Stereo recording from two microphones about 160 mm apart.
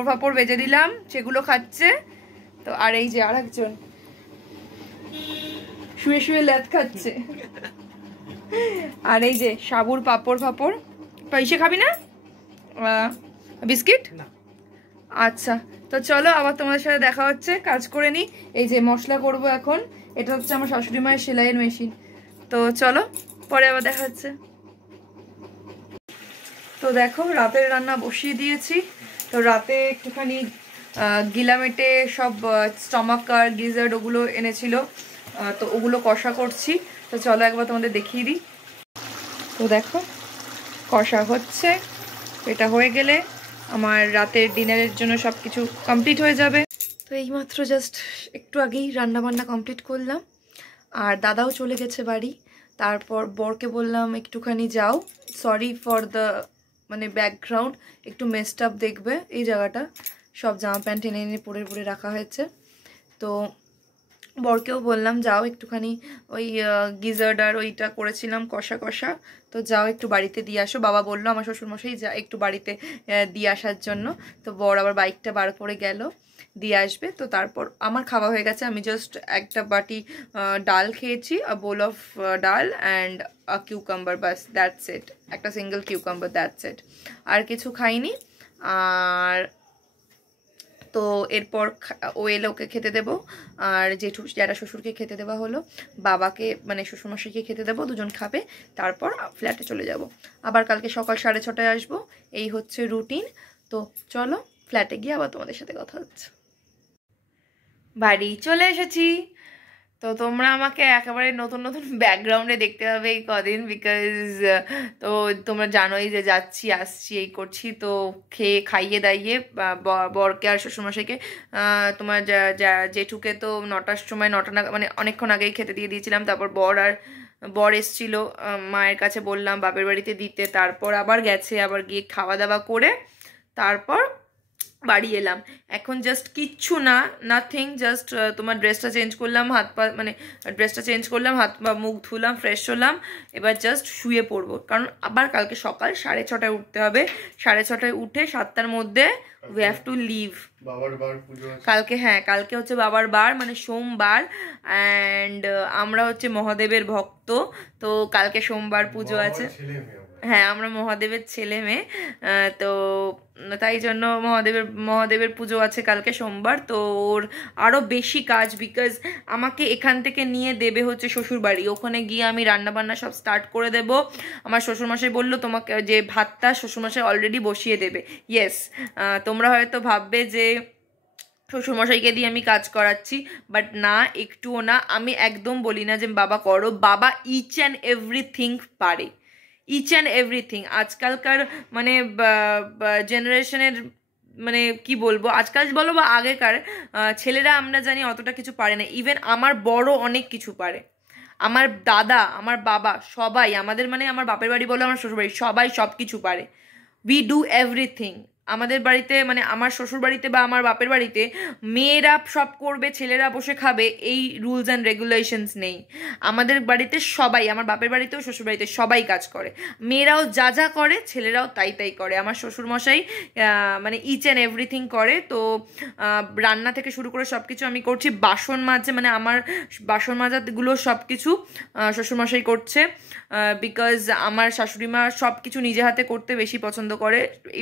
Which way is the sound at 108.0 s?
15° right (ahead or behind).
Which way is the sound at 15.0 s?
10° right (ahead or behind).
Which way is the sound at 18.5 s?
30° left (ahead or behind).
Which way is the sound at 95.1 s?
Centre (ahead or behind).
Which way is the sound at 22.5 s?
15° right (ahead or behind).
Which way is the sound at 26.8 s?
5° right (ahead or behind).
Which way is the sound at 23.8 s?
10° right (ahead or behind).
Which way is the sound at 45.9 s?
5° right (ahead or behind).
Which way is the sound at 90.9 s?
Centre (ahead or behind).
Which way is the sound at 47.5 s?
Centre (ahead or behind).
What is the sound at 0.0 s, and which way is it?
A woman's voice, 20° right (ahead or behind).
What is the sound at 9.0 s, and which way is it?
A woman's voice, 20° left (ahead or behind).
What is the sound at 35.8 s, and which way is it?
Speech, 5° right (ahead or behind).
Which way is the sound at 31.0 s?
5° right (ahead or behind).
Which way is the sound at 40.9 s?
Centre (ahead or behind).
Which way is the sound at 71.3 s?
Centre (ahead or behind).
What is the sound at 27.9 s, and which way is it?
Speech, 5° right (ahead or behind).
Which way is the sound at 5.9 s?
35° left (ahead or behind).